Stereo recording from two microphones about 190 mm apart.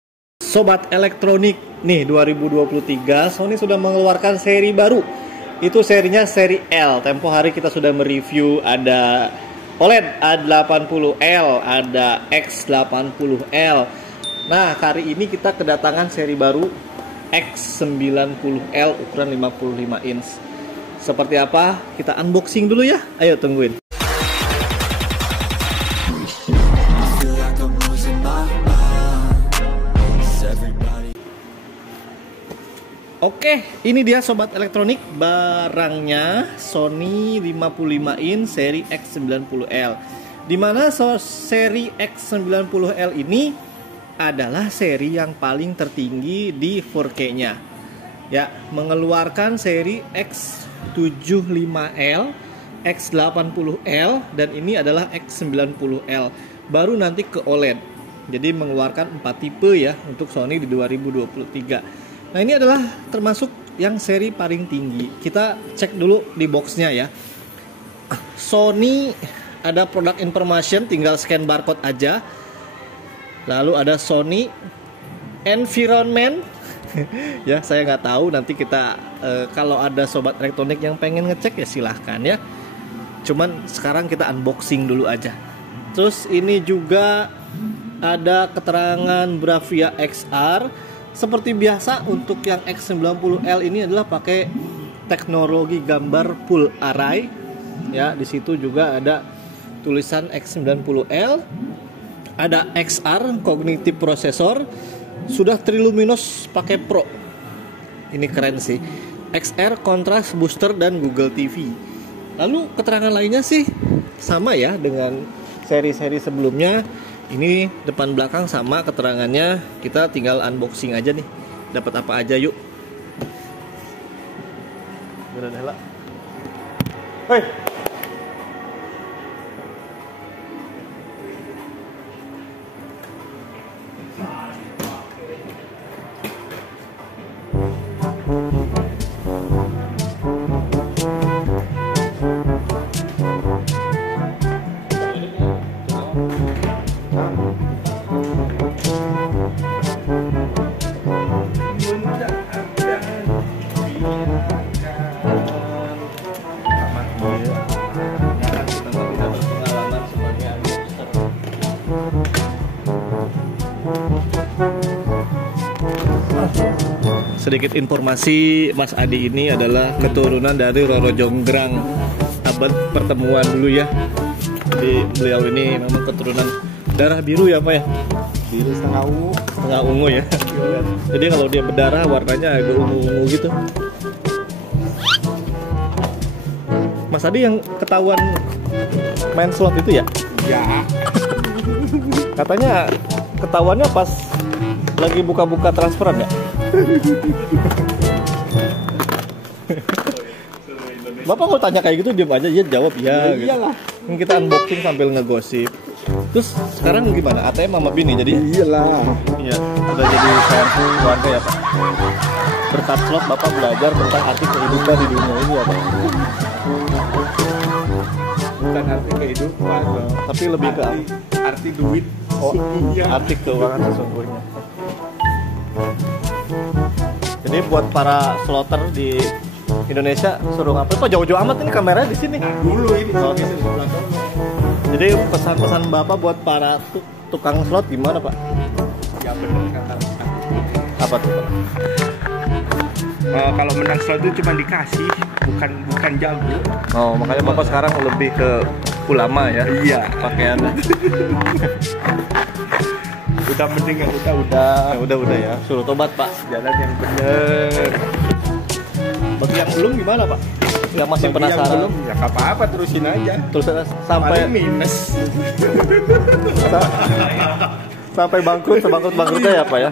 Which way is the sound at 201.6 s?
25° right (ahead or behind).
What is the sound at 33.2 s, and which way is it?
Speech, 60° right (ahead or behind).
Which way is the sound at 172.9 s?
70° right (ahead or behind).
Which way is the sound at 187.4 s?
55° right (ahead or behind).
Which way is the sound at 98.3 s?
45° right (ahead or behind).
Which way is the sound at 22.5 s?
55° right (ahead or behind).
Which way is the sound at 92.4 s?
50° right (ahead or behind).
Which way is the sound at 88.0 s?
45° right (ahead or behind).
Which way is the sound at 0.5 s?
55° right (ahead or behind).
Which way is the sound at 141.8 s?
Centre (ahead or behind).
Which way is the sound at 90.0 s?
45° right (ahead or behind).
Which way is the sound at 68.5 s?
60° right (ahead or behind).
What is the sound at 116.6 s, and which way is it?
A man's voice, 45° right (ahead or behind).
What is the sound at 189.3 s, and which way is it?
Speech, 20° right (ahead or behind).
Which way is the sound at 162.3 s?
Centre (ahead or behind).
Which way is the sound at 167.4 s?
60° right (ahead or behind).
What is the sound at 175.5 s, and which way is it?
Speech, 55° right (ahead or behind).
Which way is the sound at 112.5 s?
55° right (ahead or behind).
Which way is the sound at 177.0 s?
60° right (ahead or behind).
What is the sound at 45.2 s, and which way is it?
Speech, 50° right (ahead or behind).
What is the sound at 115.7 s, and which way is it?
Speech, 35° right (ahead or behind).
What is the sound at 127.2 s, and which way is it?
Chop, 15° left (ahead or behind).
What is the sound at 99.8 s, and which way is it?
Speech, 55° right (ahead or behind).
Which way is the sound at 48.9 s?
55° right (ahead or behind).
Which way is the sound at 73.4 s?
60° right (ahead or behind).